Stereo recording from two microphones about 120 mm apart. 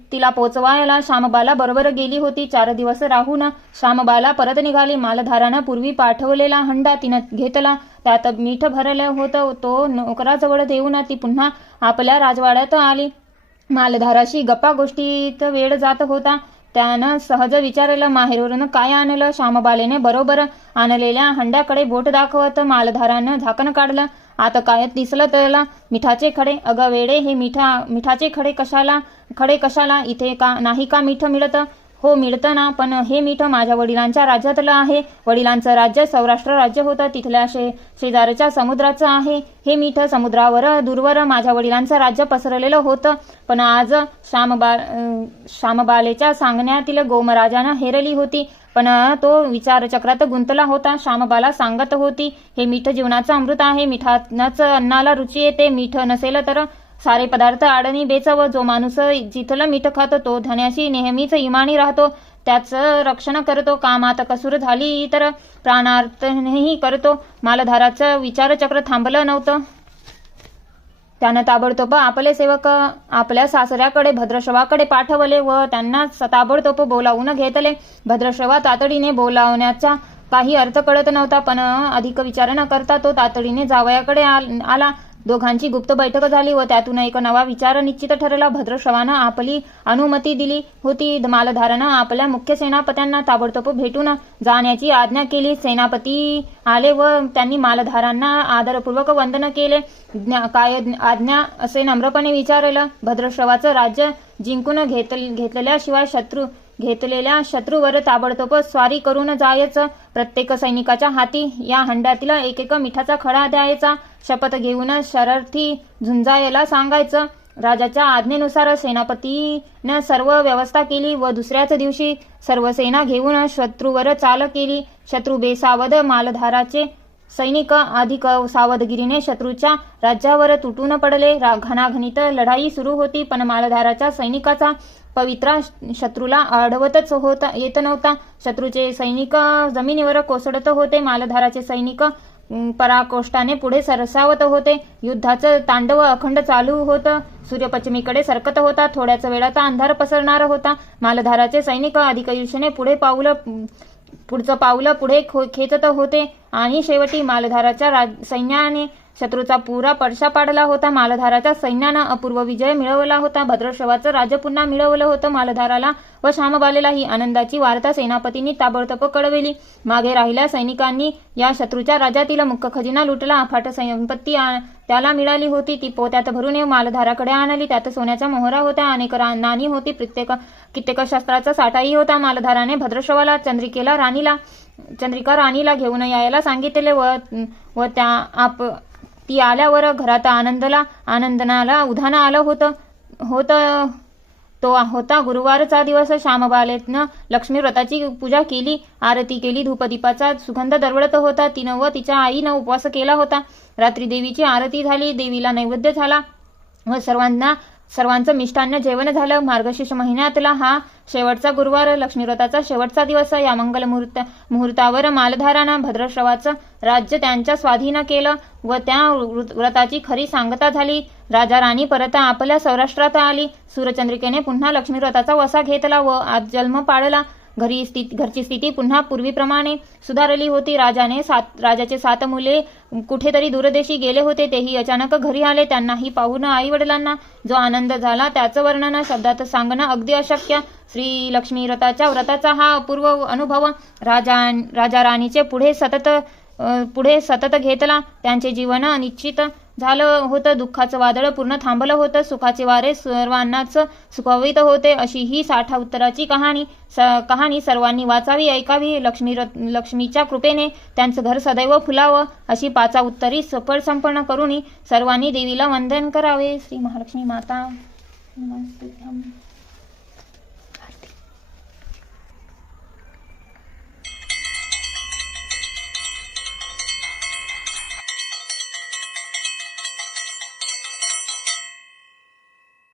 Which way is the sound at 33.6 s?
20° right (ahead or behind).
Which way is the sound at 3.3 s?
35° right (ahead or behind).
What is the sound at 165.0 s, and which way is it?
A woman's voice, 15° right (ahead or behind).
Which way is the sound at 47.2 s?
15° right (ahead or behind).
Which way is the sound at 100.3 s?
20° right (ahead or behind).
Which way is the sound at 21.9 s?
20° right (ahead or behind).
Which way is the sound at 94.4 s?
15° right (ahead or behind).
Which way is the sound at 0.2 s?
20° right (ahead or behind).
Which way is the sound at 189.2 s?
15° right (ahead or behind).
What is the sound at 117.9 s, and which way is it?
A woman's voice, 20° right (ahead or behind).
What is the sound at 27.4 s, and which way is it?
A woman's voice, 20° right (ahead or behind).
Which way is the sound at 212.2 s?
15° right (ahead or behind).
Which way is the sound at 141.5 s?
15° right (ahead or behind).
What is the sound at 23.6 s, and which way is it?
Speech, 20° right (ahead or behind).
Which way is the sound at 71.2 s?
20° right (ahead or behind).